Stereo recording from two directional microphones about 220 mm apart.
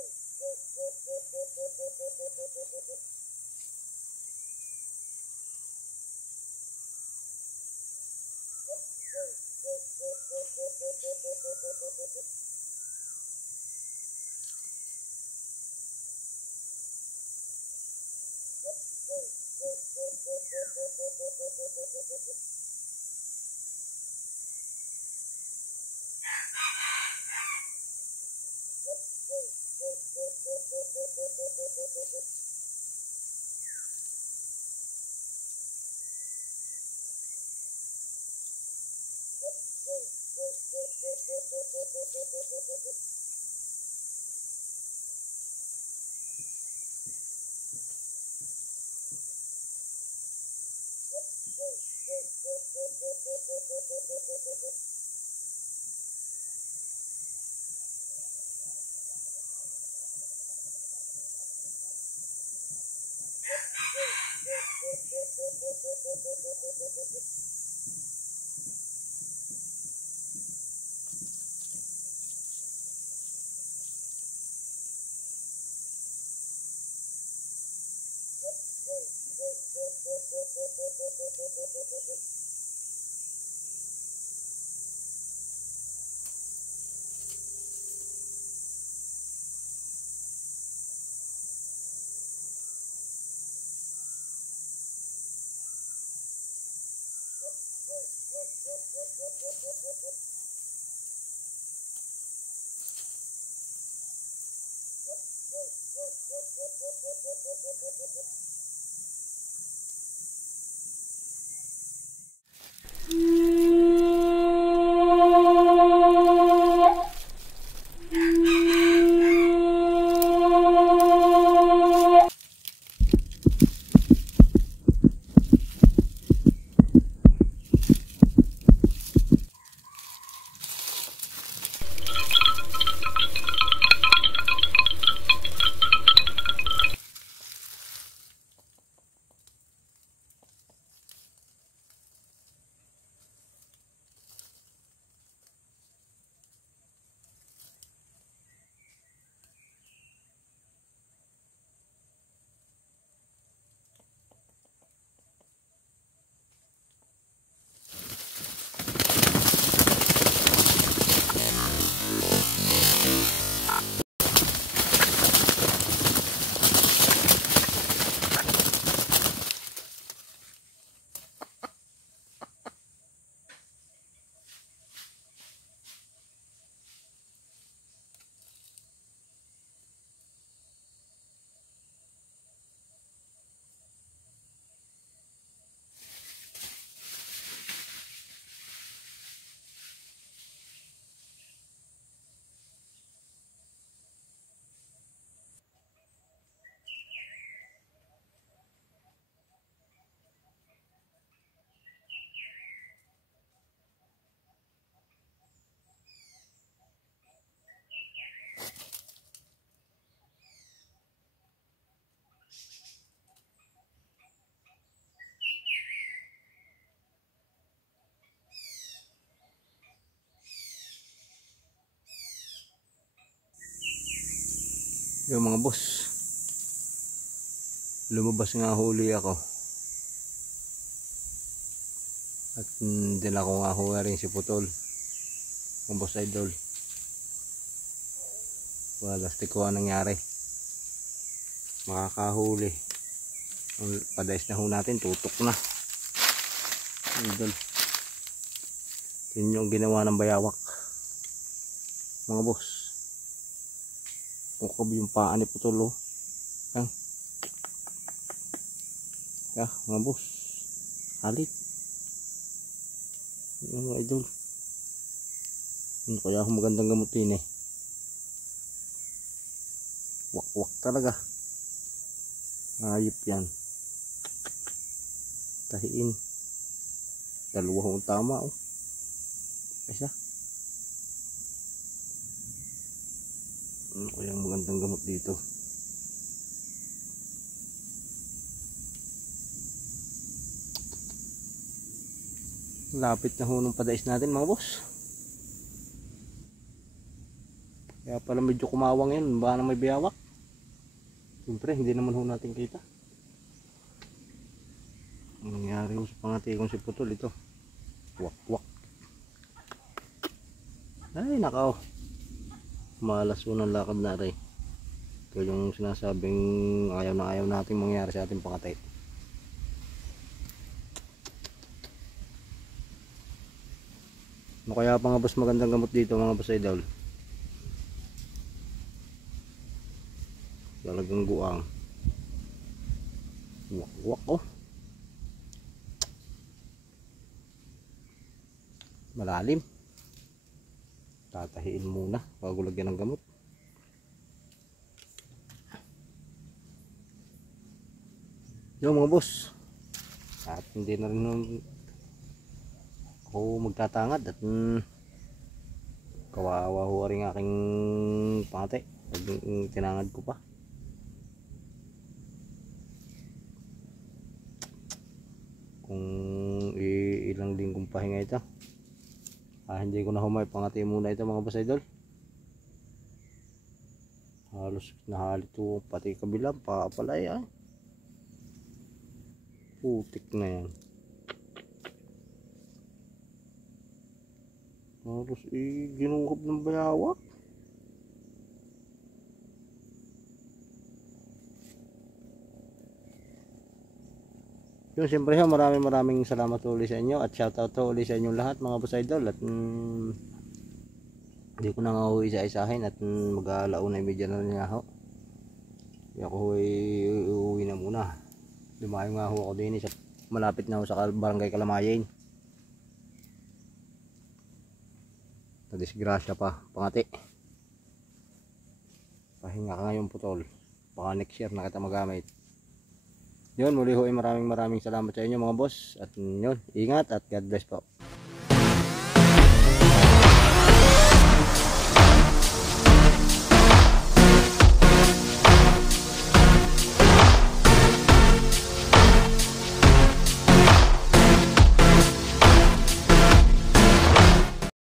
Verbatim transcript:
Yung mga boss, lumabas nga huli ako at din ako nga huli rin si Putol, mga boss idol. Walastik ko ang nangyari, makakahuli. Padais na ho natin, tutok na idol. Yun yung ginawa ng bayawak mga boss. Kukab yung paa ni Putol oh. Yan. Ya mga boss, halit yung mga idol. Ano kaya ako magandang gamutin eh. Wak wak talaga, ayip yan. Tahiin, dalawa hong tama oh. Isa. Ano kaya magandang gamot dito? Lapit na ho nung padais natin mga boss. Kaya pala medyo kumawang yun, baka na may biyawak. Siyempre hindi naman ho natin kita. Ang nangyari ho sa pangatikong si Putol ito. Wak wak. Ay nakaw, malas po ng lakad na rin. Ito yung sinasabing ayaw na ayaw natin mangyari sa ating pakatay. Ano kaya pa nga boss magandang gamot dito mga boss idol? Talagang guang. Wak wak oh. Malalim. Tatahiin muna bago lagyan ng gamot. Yung mga boss, at hindi na rin ako magtatangad at mm, kawawa ho rin aking pangate pag tinangad ko pa. Kung ilang linggong pahinga ito, ah, hindi ko na humay pangati muna ito mga boss idol. Halos nahalito pati kabilang paapalay ay. Putik na yan. Halos eh, ginuhab ng bayawak. Yun, siyempre ha, maraming maraming salamat ulit sa inyo at shoutout to ulit sa inyong lahat mga boss idol. At mm, hindi ko na nga isa-isahin at mm, mag-aalauna yung medya na rin nga ho. Kaya ako uuwi na muna. Lumayo nga ho ako din eh, malapit na ho sa barangay Kalamayin. Nadisgrasya pa pangati. Pahinga ka ngayon Putol, baka next year na kita magamit. Yun, muli ho ay maraming maraming salamat sa inyo mga boss. At yun, ingat at God bless po.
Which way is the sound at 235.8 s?
Centre (ahead or behind).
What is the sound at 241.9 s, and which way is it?
Speech, 5° left (ahead or behind).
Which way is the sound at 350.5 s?
Centre (ahead or behind).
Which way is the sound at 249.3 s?
5° left (ahead or behind).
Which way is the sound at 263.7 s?
25° left (ahead or behind).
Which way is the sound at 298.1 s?
Centre (ahead or behind).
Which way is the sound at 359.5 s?
5° left (ahead or behind).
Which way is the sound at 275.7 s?
20° left (ahead or behind).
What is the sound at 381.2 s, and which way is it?
Insect, 5° left (ahead or behind).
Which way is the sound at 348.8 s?
10° left (ahead or behind).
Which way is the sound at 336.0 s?
15° left (ahead or behind).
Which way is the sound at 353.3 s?
Centre (ahead or behind).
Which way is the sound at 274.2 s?
15° left (ahead or behind).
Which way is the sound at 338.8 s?
10° left (ahead or behind).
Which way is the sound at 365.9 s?
Centre (ahead or behind).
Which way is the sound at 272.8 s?
15° left (ahead or behind).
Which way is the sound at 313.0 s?
5° left (ahead or behind).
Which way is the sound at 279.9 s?
25° left (ahead or behind).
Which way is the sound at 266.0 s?
25° left (ahead or behind).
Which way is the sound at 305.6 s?
Centre (ahead or behind).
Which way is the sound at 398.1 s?
Centre (ahead or behind).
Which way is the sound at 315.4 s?
5° left (ahead or behind).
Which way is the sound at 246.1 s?
Centre (ahead or behind).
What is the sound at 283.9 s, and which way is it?
Speech, 15° left (ahead or behind).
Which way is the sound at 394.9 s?
5° left (ahead or behind).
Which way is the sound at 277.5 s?
15° left (ahead or behind).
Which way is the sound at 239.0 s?
Centre (ahead or behind).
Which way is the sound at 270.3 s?
15° left (ahead or behind).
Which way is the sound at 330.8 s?
Centre (ahead or behind).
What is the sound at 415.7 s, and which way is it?
Speech, 5° left (ahead or behind).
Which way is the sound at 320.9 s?
5° left (ahead or behind).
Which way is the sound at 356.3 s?
Centre (ahead or behind).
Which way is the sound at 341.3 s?
Centre (ahead or behind).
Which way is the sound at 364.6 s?
Centre (ahead or behind).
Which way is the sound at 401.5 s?
Centre (ahead or behind).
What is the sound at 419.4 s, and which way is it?
Speech, 5° left (ahead or behind).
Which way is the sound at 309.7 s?
10° left (ahead or behind).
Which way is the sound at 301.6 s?
5° right (ahead or behind).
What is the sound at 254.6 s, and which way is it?
Speech, 20° left (ahead or behind).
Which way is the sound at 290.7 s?
15° left (ahead or behind).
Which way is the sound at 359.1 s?
15° right (ahead or behind).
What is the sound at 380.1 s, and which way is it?
Speech, 5° left (ahead or behind).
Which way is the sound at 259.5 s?
25° left (ahead or behind).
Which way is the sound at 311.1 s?
10° left (ahead or behind).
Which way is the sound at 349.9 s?
15° right (ahead or behind).